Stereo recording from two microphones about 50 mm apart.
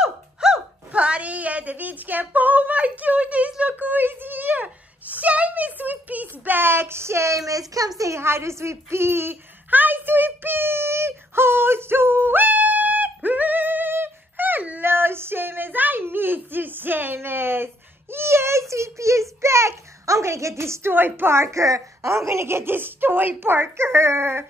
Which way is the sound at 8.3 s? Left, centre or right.
Right.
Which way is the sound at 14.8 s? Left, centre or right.
Right.